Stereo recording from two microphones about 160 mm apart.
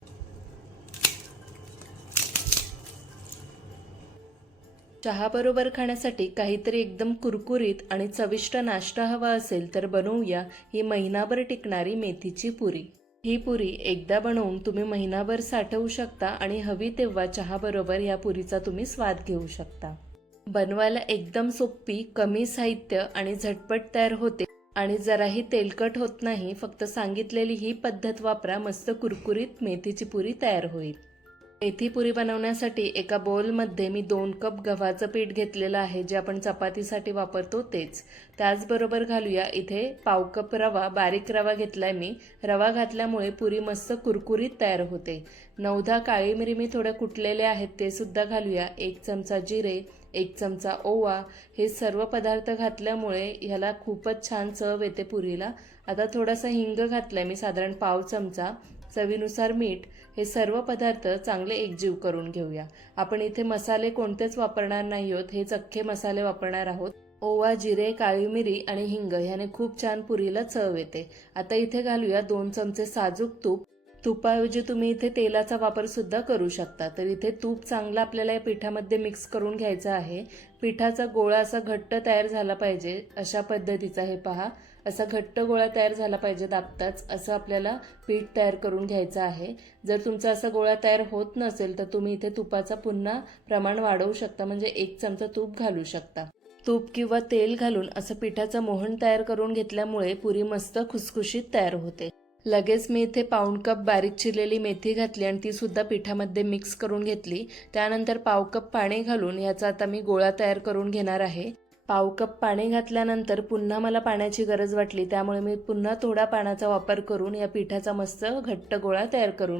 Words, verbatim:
चहाबरोबर खाण्यासाठी काहीतरी एकदम कुरकुरीत आणि चविष्ट नाश्ता हवा असेल तर बनवूया ही महिनाभर टिकणारी मेथीची पुरी। ही पुरी एकदा बनवून तुम्ही महिनाभर साठवू शकता आणि हवी तेव्हा चहाबरोबर या पुरीचा तुम्ही स्वाद घेऊ शकता। बनवायला एकदम सोपी, कमी साहित्य आणि झटपट तयार होते आणि जराही तेलकट होत नाही। फक्त सांगितलेली ही पद्धत वापरा, मस्त कुरकुरीत मेथीची पुरी तयार होईल। मेथी पुरी बनवण्यासाठी एका बाउलमध्ये मी दोन कप गव्हाचं पीठ घेतलेलं आहे, जे आपण चपातीसाठी वापरतो तेच। त्याचबरोबर घालूया इथे पाव कप रवा, बारीक रवा घेतलाय मी। रवा घातल्यामुळे पुरी मस्त कुरकुरीत तयार होते। नऊ दहा काळी मिरी मी थोड्या कुटलेल्या आहेत ते सुद्धा घालूया। एक चमचा जिरे, एक चमचा ओवा, हे सर्व पदार्थ घातल्यामुळे ह्याला खूपच छान चव येते पुरीला। आता थोडासा हिंग घातलाय मी, साधारण पाव चमचा, चवीनुसार मीठ। हे सर्व पदार्थ चांगले एकजीव करून घेऊया। आपण इथे मसाले कोणतेच वापरणार नाही आहोत, हेच अख्खे मसाले वापरणार आहोत। ओवा, जिरे, काळी मिरी आणि हिंग ह्याने खूप छान पुरीला चव येते। आता इथे घालूया दोन चमचे साजूक तूप। तुपाऐवजी तुम्ही इथे तेलाचा वापर सुद्धा करू शकता। तर इथे तूप चांगला आपल्याला या पिठामध्ये मिक्स करून घ्यायचा आहे। पिठाचा गोळा असा घट्ट तयार झाला पाहिजे, अशा पद्धतीचा। हे पहा, असा घट्ट गोळा तयार झाला पाहिजे दाबताच, असं आपल्याला पीठ तयार करून घ्यायचं आहे। जर तुमचा असा गोळा तयार होत नसेल तर तुम्ही इथे तुपाचा पुन्हा प्रमाण वाढवू शकता, म्हणजे एक चमचा तूप घालू शकता। तूप किंवा तेल घालून असं पिठाचं मोहन तयार करून घेतल्यामुळे पुरी मस्त खुसखुशीत तयार होते। लगेच मी इथे पाऊण कप बारीक चिरलेली मेथी घातली आणि ती सुद्धा पिठामध्ये मिक्स करून घेतली। त्यानंतर पाव कप पाणी घालून याचा आता मी गोळा तयार करून घेणार आहे। पाव कप पाणी घातल्यानंतर पुन्हा मला पाण्याची गरज वाटली, त्यामुळे मी पुन्हा थोडा पाण्याचा वापर करून या पिठाचा मस्त घट्ट गोळा तयार करून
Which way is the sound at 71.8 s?
15° right (ahead or behind).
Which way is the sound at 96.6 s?
Centre (ahead or behind).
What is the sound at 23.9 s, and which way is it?
A woman's voice, 5° right (ahead or behind).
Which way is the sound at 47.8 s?
20° right (ahead or behind).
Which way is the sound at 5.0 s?
5° right (ahead or behind).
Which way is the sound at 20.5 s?
Centre (ahead or behind).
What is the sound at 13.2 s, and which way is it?
A woman's voice, 5° right (ahead or behind).